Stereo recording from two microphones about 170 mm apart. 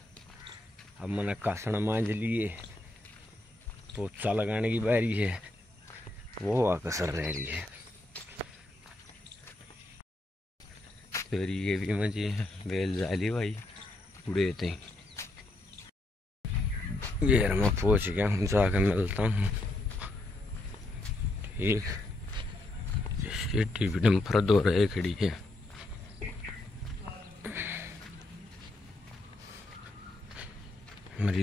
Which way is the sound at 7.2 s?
5° right (ahead or behind).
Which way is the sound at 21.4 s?
15° right (ahead or behind).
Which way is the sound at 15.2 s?
15° left (ahead or behind).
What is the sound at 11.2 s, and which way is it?
Speech, 5° left (ahead or behind).